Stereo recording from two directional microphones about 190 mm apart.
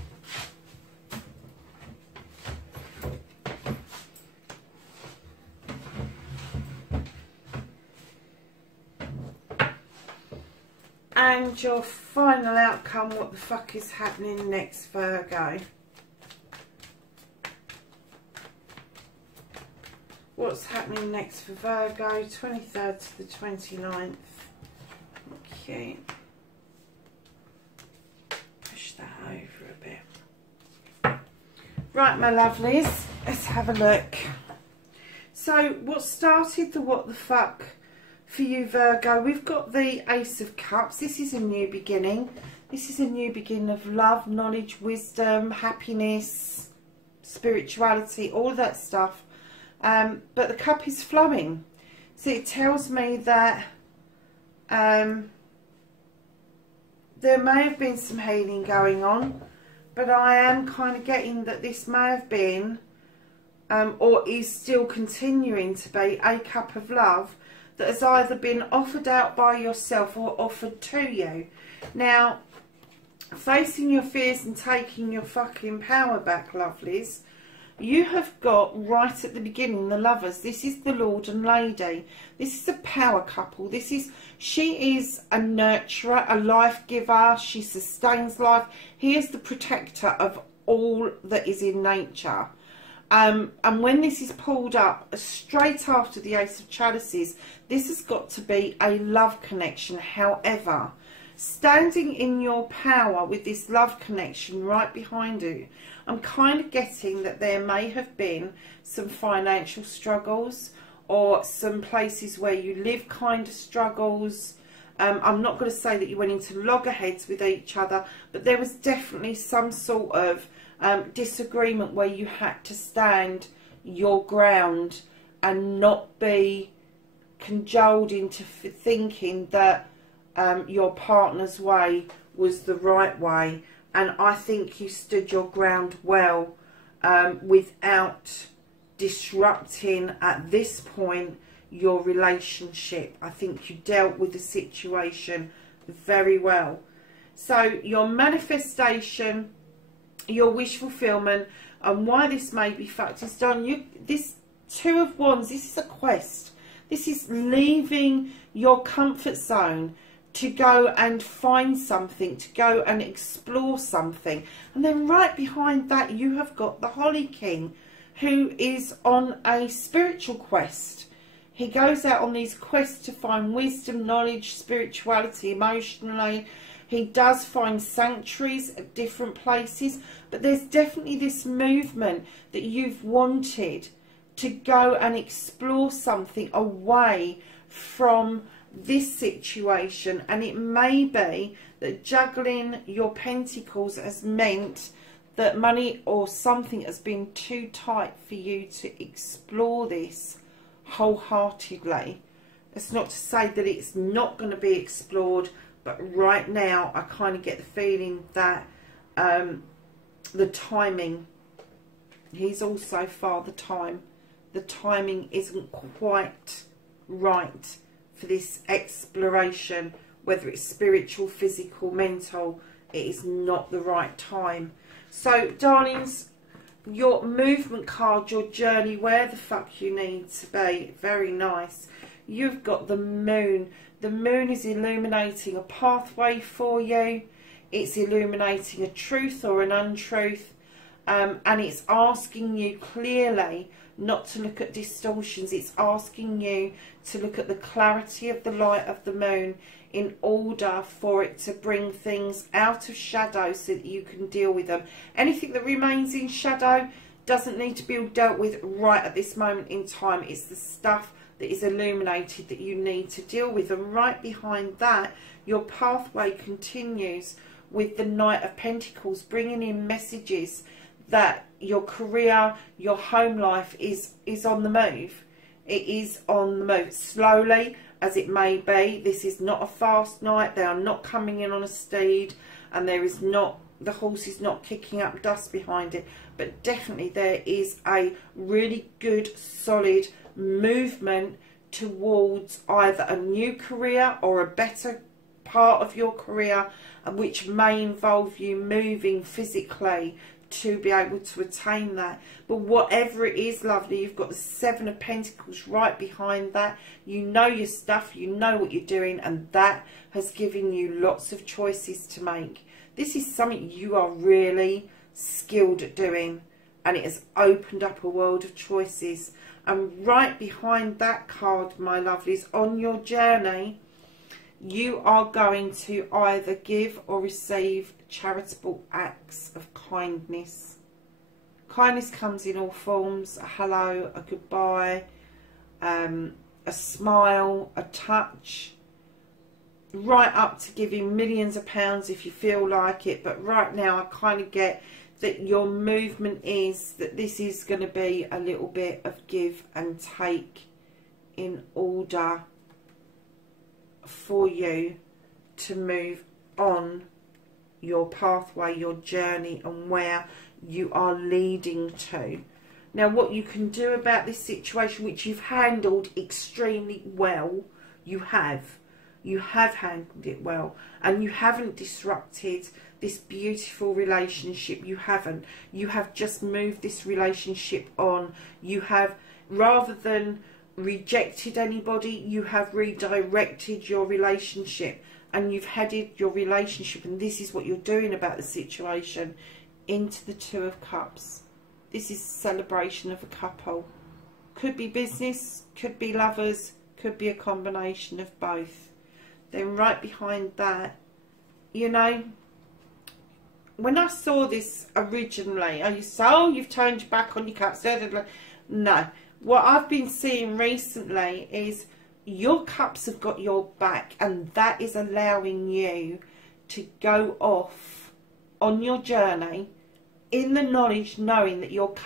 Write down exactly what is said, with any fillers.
And your final outcome, what the fuck is happening next, Virgo? What's happening next for Virgo, twenty-third to the twenty-ninth? Okay. Push that over a bit. Right, my lovelies, let's have a look. So, what started the what the fuck for you, Virgo? We've got the Ace of Cups. This is a new beginning. This is a new beginning of love, knowledge, wisdom, happiness, spirituality, all that stuff. Um, but the cup is flowing. So it tells me that um, there may have been some healing going on, but I am kind of getting that this may have been, um, or is still continuing to be, a cup of love that has either been offered out by yourself or offered to you. Now, facing your fears and taking your fucking power back, lovelies, you have got right at the beginning the Lovers. This is the Lord and Lady. This is a power couple. This is, she is a nurturer, a life giver. She sustains life. He is the protector of all that is in nature. Um, and when this is pulled up straight after the Ace of Chalices, this has got to be a love connection. However, standing in your power with this love connection right behind you, I'm kind of getting that there may have been some financial struggles or some places where you live kind of struggles. Um, I'm not going to say that you went into loggerheads with each other, but there was definitely some sort of um, disagreement where you had to stand your ground and not be cajoled into f thinking that um, your partner's way was the right way. And I think you stood your ground well um, without disrupting, at this point, your relationship. I think you dealt with the situation very well. So your manifestation, your wish fulfillment, and why this may be fact is done. You, this Two of Wands, this is a quest. This is leaving your comfort zone to go and find something, to go and explore something. And then right behind that you have got the Holly King, who is on a spiritual quest. He goes out on these quests to find wisdom, knowledge, spirituality, emotionally. He does find sanctuaries at different places, but there's definitely this movement that you've wanted to go and explore something away from this situation. And it may be that juggling your pentacles has meant that money or something has been too tight for you to explore this wholeheartedly. It's not to say that it's not going to be explored, but right now I kind of get the feeling that um, the timing, he's also Father Time, the timing isn't quite right for this exploration, whether it's spiritual, physical, mental. It is not the right time. So, darlings, your movement card, your journey, where the fuck you need to be. Very nice. You've got the moon. The moon is illuminating a pathway for you. It's illuminating a truth or an untruth. Um, and it's asking you clearly not to look at distortions. It's asking you to look at the clarity of the light of the moon in order for it to bring things out of shadow so that you can deal with them. Anything that remains in shadow doesn't need to be dealt with right at this moment in time. It's the stuff that is illuminated that you need to deal with. And right behind that, your pathway continues with the Knight of Pentacles, bringing in messages that your career, your home life is, is on the move. It is on the move. Slowly, as it may be. This is not a fast night. They are not coming in on a steed, and there is not, the horse is not kicking up dust behind it. But definitely there is a really good, solid movement towards either a new career or a better part of your career, which may involve you moving physically to be able to attain that. But whatever it is, lovely, you've got the Seven of Pentacles right behind that. You know your stuff, you know what you're doing, and that has given you lots of choices to make. This is something you are really skilled at doing, and it has opened up a world of choices. And right behind that card, my lovelies, on your journey, you are going to either give or receive charitable acts of kindness. Kindness comes in all forms: a hello, a goodbye, um, a smile, a touch, right up to giving millions of pounds if you feel like it. But right now I kind of get that your movement is that this is going to be a little bit of give and take in order for you to move on your pathway, your journey, and where you are leading to. Now, what you can do about this situation, which you've handled extremely well, you have you have handled it well, and you haven't disrupted this beautiful relationship. You haven't. You have just moved this relationship on. You have, rather than rejected anybody, you have redirected your relationship, and you've headed your relationship, and this is what you're doing about the situation, into the Two of Cups. This is celebration of a couple. Could be business, could be lovers, could be a combination of both. Then right behind that, you know, when I saw this originally, I used to say, oh, you've turned your back on your cups. No. What I've been seeing recently is your cups have got your back, and that is allowing you to go off on your journey in the knowledge, knowing that your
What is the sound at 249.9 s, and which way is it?
A woman's voice, 45° left (ahead or behind).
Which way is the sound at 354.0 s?
35° left (ahead or behind).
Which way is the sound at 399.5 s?
45° left (ahead or behind).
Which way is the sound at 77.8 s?
45° left (ahead or behind).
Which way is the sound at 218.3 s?
45° left (ahead or behind).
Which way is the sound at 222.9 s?
45° left (ahead or behind).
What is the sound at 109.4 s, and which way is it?
A woman's voice, 40° left (ahead or behind).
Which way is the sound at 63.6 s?
45° left (ahead or behind).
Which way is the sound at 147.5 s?
45° left (ahead or behind).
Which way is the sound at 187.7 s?
35° left (ahead or behind).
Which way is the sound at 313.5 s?
45° left (ahead or behind).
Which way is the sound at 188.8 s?
40° left (ahead or behind).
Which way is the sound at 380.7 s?
45° left (ahead or behind).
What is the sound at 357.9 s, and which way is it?
Speech, 45° left (ahead or behind).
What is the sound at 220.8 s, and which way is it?
Speech, 50° left (ahead or behind).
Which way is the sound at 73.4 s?
50° left (ahead or behind).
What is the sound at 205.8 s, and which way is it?
Speech, 50° left (ahead or behind).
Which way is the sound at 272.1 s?
40° left (ahead or behind).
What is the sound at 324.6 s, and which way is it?
Speech, 40° left (ahead or behind).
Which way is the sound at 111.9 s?
45° left (ahead or behind).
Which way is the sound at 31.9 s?
50° left (ahead or behind).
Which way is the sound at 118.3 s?
40° left (ahead or behind).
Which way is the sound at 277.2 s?
40° left (ahead or behind).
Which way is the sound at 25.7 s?
55° left (ahead or behind).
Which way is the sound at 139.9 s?
45° left (ahead or behind).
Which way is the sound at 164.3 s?
40° left (ahead or behind).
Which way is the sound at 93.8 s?
35° left (ahead or behind).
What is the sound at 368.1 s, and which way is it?
Speech, 45° left (ahead or behind).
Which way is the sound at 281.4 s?
45° left (ahead or behind).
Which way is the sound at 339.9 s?
35° left (ahead or behind).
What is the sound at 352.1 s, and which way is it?
Speech, 35° left (ahead or behind).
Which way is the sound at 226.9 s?
55° left (ahead or behind).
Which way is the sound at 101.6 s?
40° left (ahead or behind).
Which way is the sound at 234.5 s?
45° left (ahead or behind).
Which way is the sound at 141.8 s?
45° left (ahead or behind).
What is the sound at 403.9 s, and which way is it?
A woman's voice, 40° left (ahead or behind).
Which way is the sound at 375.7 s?
45° left (ahead or behind).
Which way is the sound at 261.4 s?
45° left (ahead or behind).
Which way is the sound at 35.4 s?
50° left (ahead or behind).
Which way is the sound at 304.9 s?
45° left (ahead or behind).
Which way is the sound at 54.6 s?
45° left (ahead or behind).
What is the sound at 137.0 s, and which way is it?
Speech, 45° left (ahead or behind).